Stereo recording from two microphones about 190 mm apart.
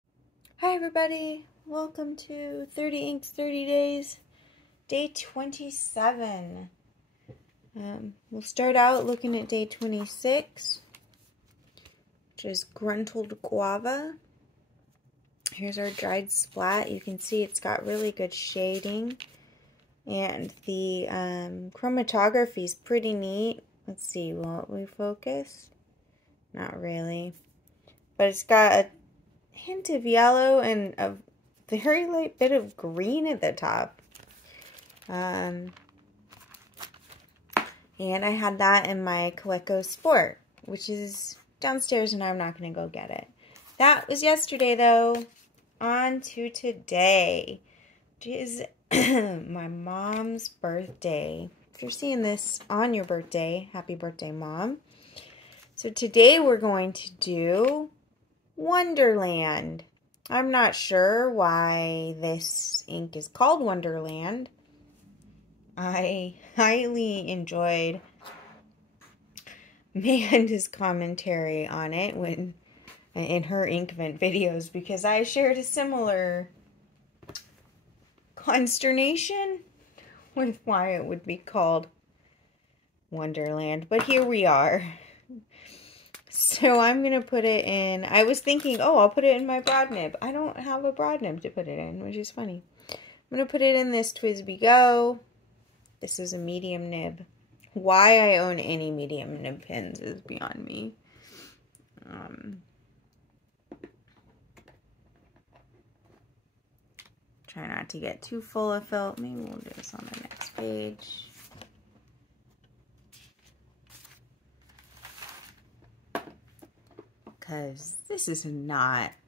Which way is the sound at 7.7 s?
40° left (ahead or behind).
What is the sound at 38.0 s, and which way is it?
A woman's voice, 15° left (ahead or behind).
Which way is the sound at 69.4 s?
45° left (ahead or behind).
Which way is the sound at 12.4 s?
15° left (ahead or behind).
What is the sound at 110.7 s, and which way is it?
Speech, 20° left (ahead or behind).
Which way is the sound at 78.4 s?
45° left (ahead or behind).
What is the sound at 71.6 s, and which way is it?
Speech, 35° left (ahead or behind).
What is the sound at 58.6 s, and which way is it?
A woman's voice, 20° left (ahead or behind).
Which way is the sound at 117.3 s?
20° left (ahead or behind).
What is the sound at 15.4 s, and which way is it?
Speech, 15° left (ahead or behind).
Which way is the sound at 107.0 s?
10° right (ahead or behind).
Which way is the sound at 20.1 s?
15° left (ahead or behind).